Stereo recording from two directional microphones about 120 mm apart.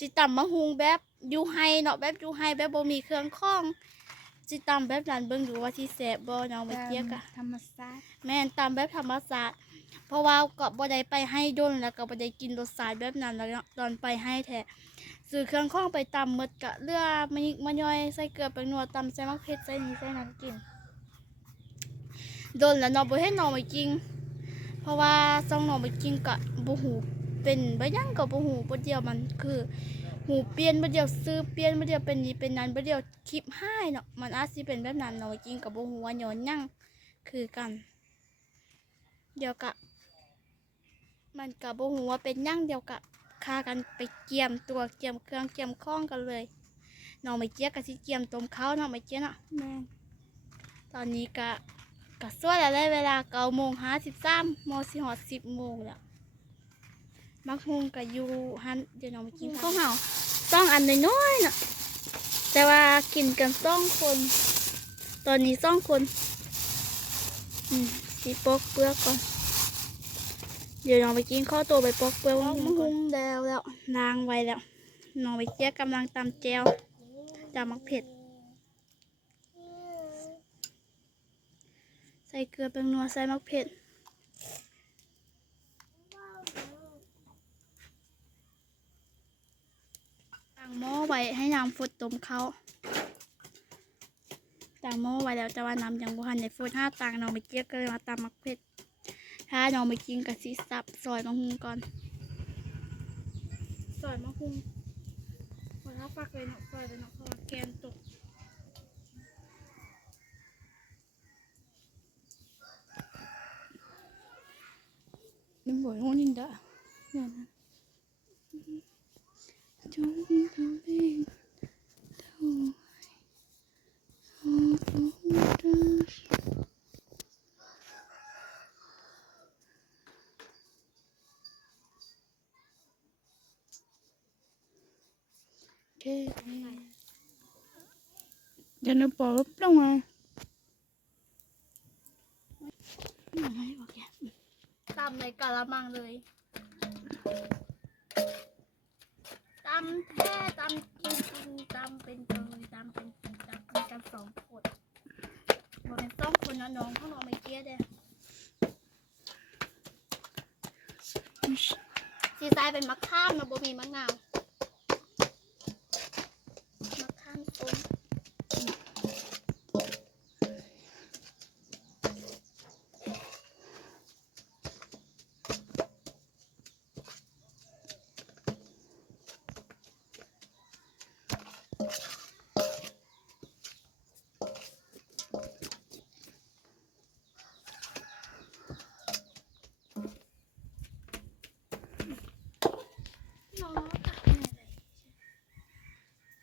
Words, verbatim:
จิตำมะฮุงแบบอยู่ไฮเนาะแบบอยู่ไฮแบบบ่มีเครื่องข้องจิตำแบบนั้นเบิ่งดูว่าที่แซ่บบ่น้องบ่เจี๊ยกอะธรรมชาติแม่นตำแบบธรรมชาติเพราะว่าก็บ่ได้ไปให้ดนแล้วก็บ่ได้กินรสชาติแบบนั้นแล้วตอนไปให้แท้ซื้อเครื่องข้องไปตำหมดกะเลือมันยิกมันย่อยใส่เกลือแป้งนัวตำใส่มะเขือใส่นี้ใส่นั้นกินดนแล้วน้องบ่เฮ็ดน้องบ่กินเพราะว่าซ่องน้องบ่กินก็บ่ฮู้เป็นบ่ยังก็บ่ฮู้บ่เดียวมันคือหูเปลี่ยนบ่เดียวซื้อเปลี่ยนบ่เดียวเป็นนี้เป็นนั้นบ่เดียวคลิปให้เนาะมันอาจสิเป็นแบบนั้นน้องบ่กินก็บ่ฮู้ว่าย้อนหยังคือกันเดี๋ยวกะมันก็บ่ฮู้ว่าเป็นหยังเดี๋ยวกะพากันไปเกี่ยมตัวเกี่ยมเครื่องเกี่ยมข้องกันเลยน้องไม่เจี๊ยกก็สิเกี่ยมต้มข้าวน้องไม่เจี๊ยเนาะแม่ตอนนี้ก็ก็สวยแล้วเวลาเก้าโมงห้าสิบสามมสิฮอดสิบโมงแล้วมักฮุงก็อยู่หันเดี๋ยวน้องไปกินข้าวเห่าต้องอันน้อยๆเนาะแต่ว่ากินกันสองคนตอนนี้สองคนอืมสิปอกเปลือกก่อนเดี๋ยวน้องไปกินข้าวโตไปปอกเปลือกมักฮุงแล้วแล้วนางไว้แล้วน้องไปเจี๊ยกำลังตำแจวจามักเผ็ดใส่เกลือแป้งนัวใส่มักเผ็ดตั้งหม้อไว้ให้น้ำฝุดต้มเขาตั้งหม้อไว้แล้วแต่ว่าน้ำยังบ่ทันได้ฝุดห้าตังน้องไปเจี๊ยกก็เลยมาตำมักเผ็ดถ้าน้องไปกินกะสิสับซอยมะฮุงก่อนซอยมะฮุงพอถ้าฟักเลยเนาะซอยเลยเนาะเพราะว่าแกนตกนึกบ่อยโหนินดาเนี่ยนะจงทำเองเท่าโอเคเดี๋ยวเราปอกลงมาอะไรบอกแกตำในกะละมังเลยตำแท้ตำกินกินตำเป็นเลยตำเป็นตำเป็นกันสองคนบอกเป็นสองคนนะน้องเขาบอกไม่เกี้ยเด้สีสายเป็นมะข้ามนะบ่มีมะนาวมะข้ามต้ม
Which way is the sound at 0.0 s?
5° right (ahead or behind).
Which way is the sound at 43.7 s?
5° right (ahead or behind).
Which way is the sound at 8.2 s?
15° right (ahead or behind).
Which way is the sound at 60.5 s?
25° left (ahead or behind).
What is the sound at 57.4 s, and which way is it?
A woman's voice, centre (ahead or behind).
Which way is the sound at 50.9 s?
5° right (ahead or behind).